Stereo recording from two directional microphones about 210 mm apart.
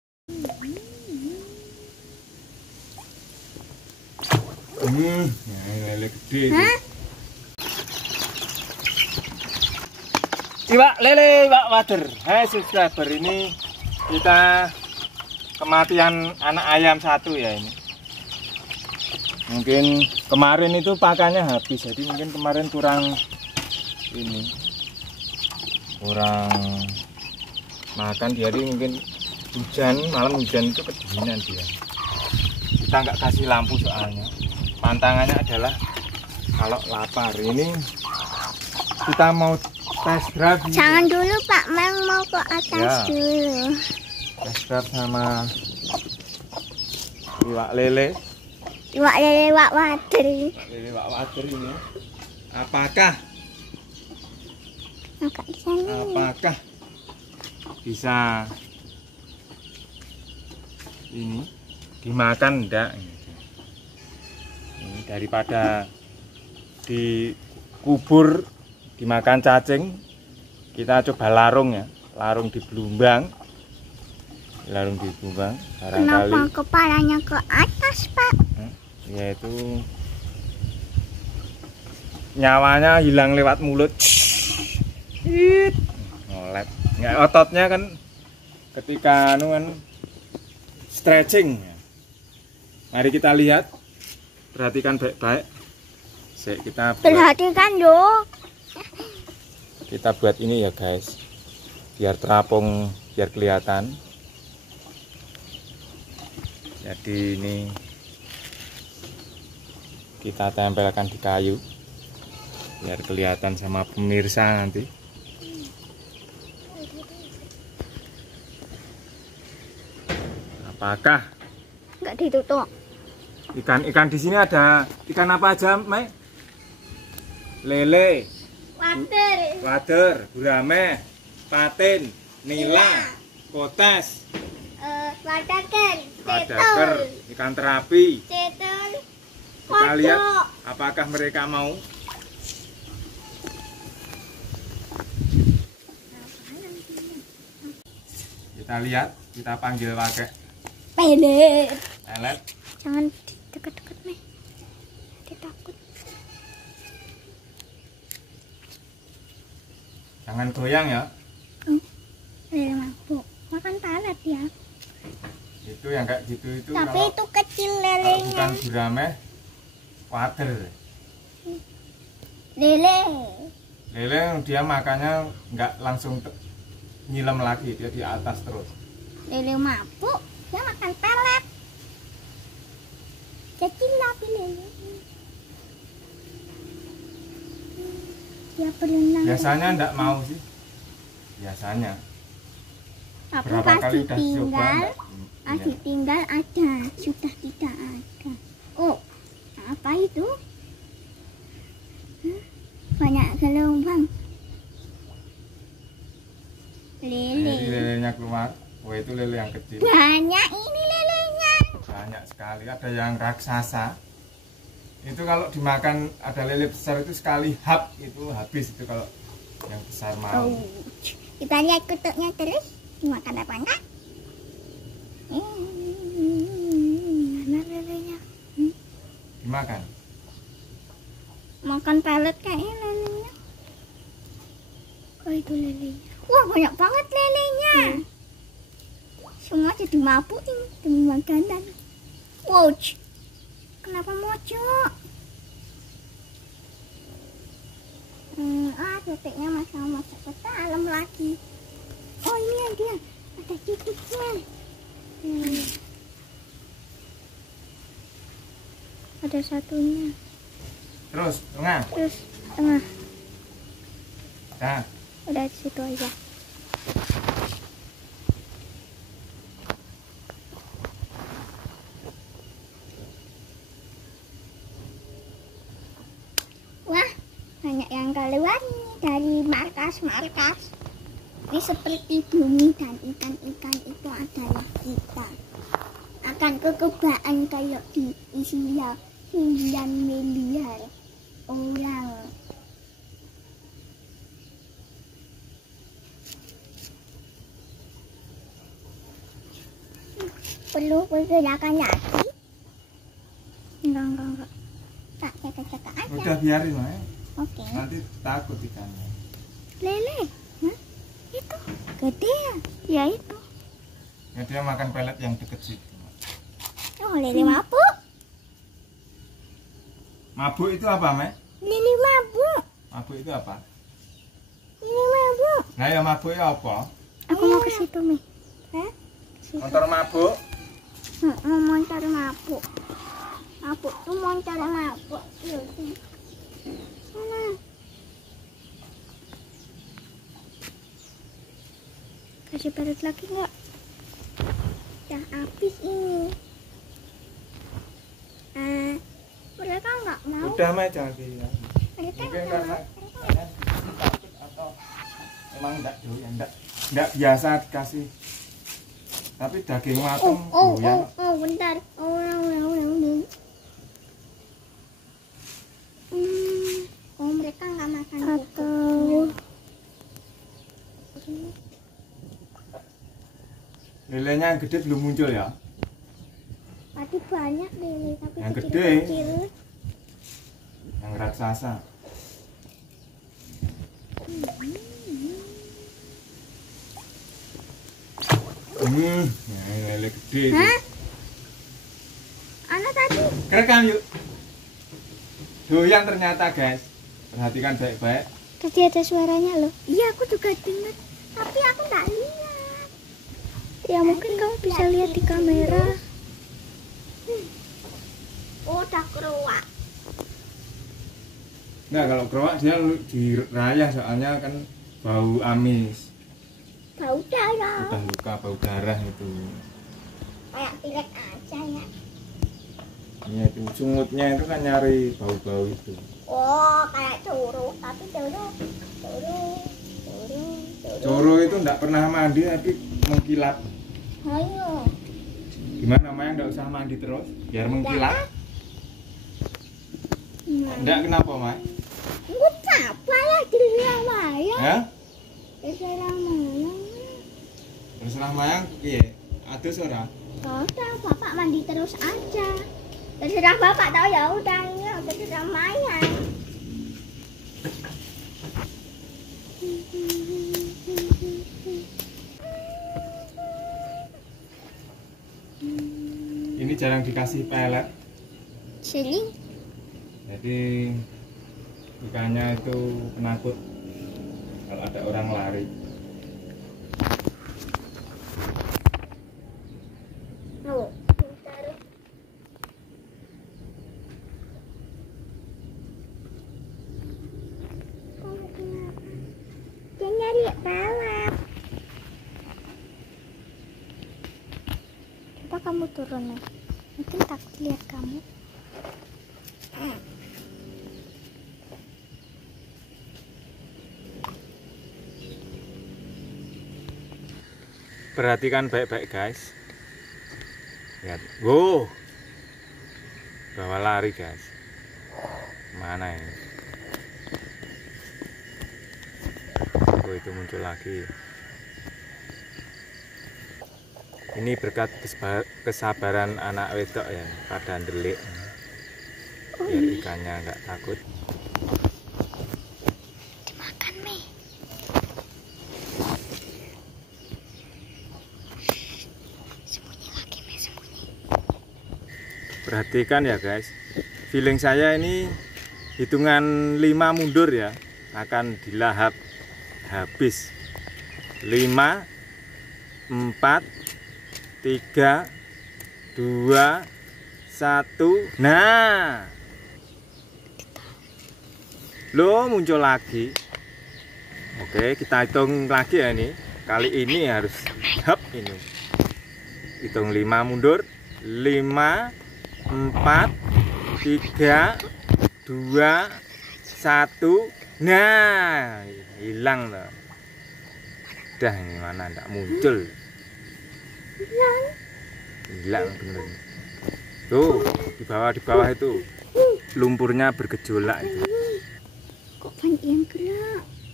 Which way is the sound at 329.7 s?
10° left (ahead or behind).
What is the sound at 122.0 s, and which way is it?
Speech, centre (ahead or behind).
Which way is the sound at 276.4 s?
40° right (ahead or behind).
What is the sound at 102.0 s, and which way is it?
Speech, 25° right (ahead or behind).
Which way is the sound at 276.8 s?
40° right (ahead or behind).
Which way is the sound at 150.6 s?
35° right (ahead or behind).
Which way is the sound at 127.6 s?
25° right (ahead or behind).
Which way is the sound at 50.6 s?
45° right (ahead or behind).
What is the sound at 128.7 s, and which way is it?
Child singing, 40° right (ahead or behind).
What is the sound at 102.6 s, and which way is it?
Speech, 10° right (ahead or behind).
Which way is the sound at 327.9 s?
5° right (ahead or behind).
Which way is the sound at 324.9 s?
30° right (ahead or behind).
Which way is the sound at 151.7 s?
5° right (ahead or behind).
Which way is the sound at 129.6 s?
45° right (ahead or behind).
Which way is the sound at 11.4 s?
10° right (ahead or behind).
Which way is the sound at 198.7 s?
40° right (ahead or behind).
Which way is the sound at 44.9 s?
10° left (ahead or behind).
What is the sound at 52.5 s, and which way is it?
Speech, 50° right (ahead or behind).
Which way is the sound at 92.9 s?
35° right (ahead or behind).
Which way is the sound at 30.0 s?
Centre (ahead or behind).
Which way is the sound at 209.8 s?
45° right (ahead or behind).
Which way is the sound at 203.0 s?
45° right (ahead or behind).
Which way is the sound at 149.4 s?
5° right (ahead or behind).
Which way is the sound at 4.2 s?
15° right (ahead or behind).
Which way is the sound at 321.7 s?
25° right (ahead or behind).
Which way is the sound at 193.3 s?
45° right (ahead or behind).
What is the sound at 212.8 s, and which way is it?
Speech, 10° right (ahead or behind).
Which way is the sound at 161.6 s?
35° right (ahead or behind).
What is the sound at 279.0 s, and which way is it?
Child singing, 40° right (ahead or behind).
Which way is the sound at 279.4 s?
40° right (ahead or behind).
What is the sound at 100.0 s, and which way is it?
Speech, 20° right (ahead or behind).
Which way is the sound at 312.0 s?
35° right (ahead or behind).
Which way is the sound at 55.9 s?
40° right (ahead or behind).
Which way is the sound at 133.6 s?
30° right (ahead or behind).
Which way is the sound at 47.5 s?
20° left (ahead or behind).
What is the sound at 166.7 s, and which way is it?
A child's voice, 40° right (ahead or behind).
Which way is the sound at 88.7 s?
25° right (ahead or behind).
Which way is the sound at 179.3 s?
45° right (ahead or behind).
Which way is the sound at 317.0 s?
30° right (ahead or behind).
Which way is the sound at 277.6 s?
35° right (ahead or behind).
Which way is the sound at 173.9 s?
5° right (ahead or behind).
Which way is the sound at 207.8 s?
5° right (ahead or behind).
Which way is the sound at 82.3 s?
5° right (ahead or behind).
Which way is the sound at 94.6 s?
10° right (ahead or behind).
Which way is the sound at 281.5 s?
35° right (ahead or behind).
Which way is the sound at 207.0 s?
45° right (ahead or behind).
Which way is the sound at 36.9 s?
25° right (ahead or behind).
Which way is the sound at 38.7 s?
Centre (ahead or behind).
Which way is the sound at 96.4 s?
15° right (ahead or behind).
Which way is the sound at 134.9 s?
10° right (ahead or behind).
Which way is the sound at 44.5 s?
5° left (ahead or behind).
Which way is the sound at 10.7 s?
30° right (ahead or behind).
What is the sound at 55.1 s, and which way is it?
Speech, 10° right (ahead or behind).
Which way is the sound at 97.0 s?
5° left (ahead or behind).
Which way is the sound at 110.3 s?
25° right (ahead or behind).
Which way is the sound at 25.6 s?
15° right (ahead or behind).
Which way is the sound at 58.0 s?
10° right (ahead or behind).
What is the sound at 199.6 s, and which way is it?
A child's voice, 45° right (ahead or behind).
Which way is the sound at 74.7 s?
10° right (ahead or behind).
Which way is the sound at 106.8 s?
15° right (ahead or behind).